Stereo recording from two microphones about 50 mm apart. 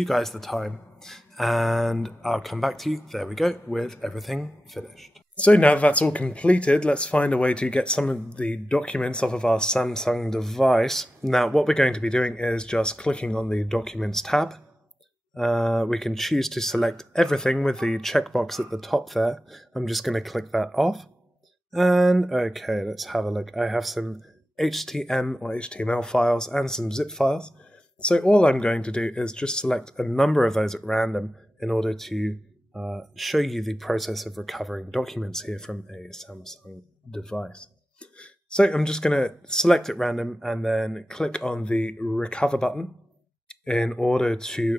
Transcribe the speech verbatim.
you guys the time, and I'll come back to you, there we go, with everything finished. So now that that's all completed, let's find a way to get some of the documents off of our Samsung device. Now what we're going to be doing is just clicking on the Documents tab. Uh, we can choose to select everything with the checkbox at the top there. I'm just going to click that off. And okay, let's have a look. I have some H T M or H T M L files and some zip files. So all I'm going to do is just select a number of those at random in order to uh, show you the process of recovering documents here from a Samsung device. So I'm just going to select at random and then click on the Recover button in order to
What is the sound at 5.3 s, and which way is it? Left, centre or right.
Speech, left.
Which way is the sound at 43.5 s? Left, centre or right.
Centre.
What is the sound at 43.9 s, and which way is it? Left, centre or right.
Speech, centre.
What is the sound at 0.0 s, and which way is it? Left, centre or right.
Speech, centre.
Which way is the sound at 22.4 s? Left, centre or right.
Centre.